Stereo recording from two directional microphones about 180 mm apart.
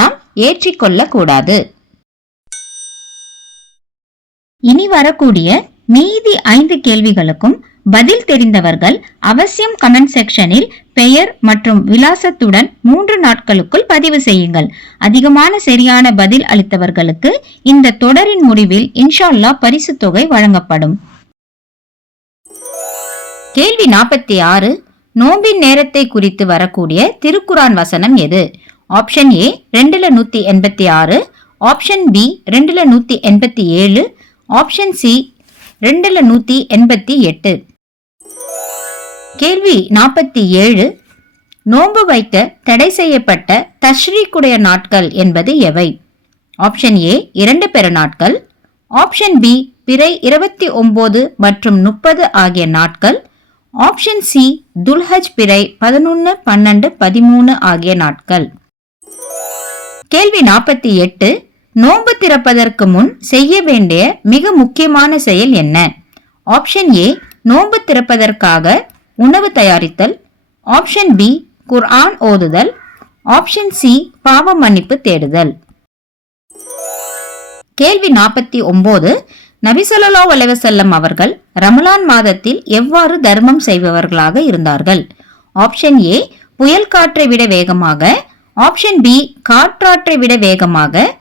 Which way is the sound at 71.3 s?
35° left (ahead or behind).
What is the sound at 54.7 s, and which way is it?
A woman's voice, 40° left (ahead or behind).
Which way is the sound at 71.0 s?
25° left (ahead or behind).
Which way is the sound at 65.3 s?
45° left (ahead or behind).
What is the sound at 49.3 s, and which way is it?
Speech, 20° left (ahead or behind).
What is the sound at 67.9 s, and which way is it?
Speech, 40° left (ahead or behind).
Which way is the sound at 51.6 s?
20° left (ahead or behind).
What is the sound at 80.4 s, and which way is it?
Speech, 45° left (ahead or behind).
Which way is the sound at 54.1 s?
25° left (ahead or behind).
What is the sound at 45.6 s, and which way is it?
A woman's voice, 45° left (ahead or behind).